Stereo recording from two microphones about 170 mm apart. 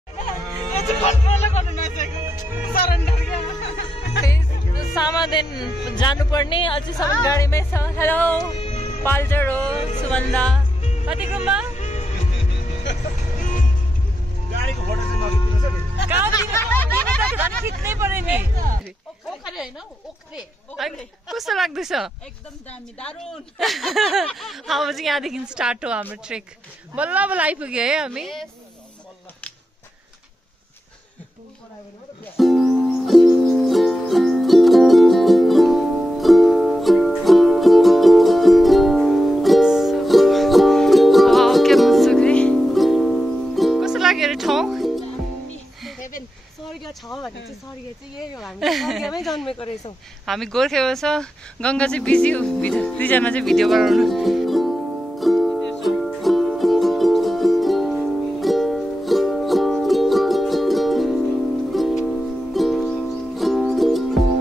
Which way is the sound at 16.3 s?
15° left (ahead or behind).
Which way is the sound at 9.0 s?
15° left (ahead or behind).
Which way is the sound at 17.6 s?
15° right (ahead or behind).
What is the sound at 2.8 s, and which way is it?
Speech, 60° left (ahead or behind).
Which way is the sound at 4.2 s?
20° left (ahead or behind).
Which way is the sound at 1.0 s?
40° left (ahead or behind).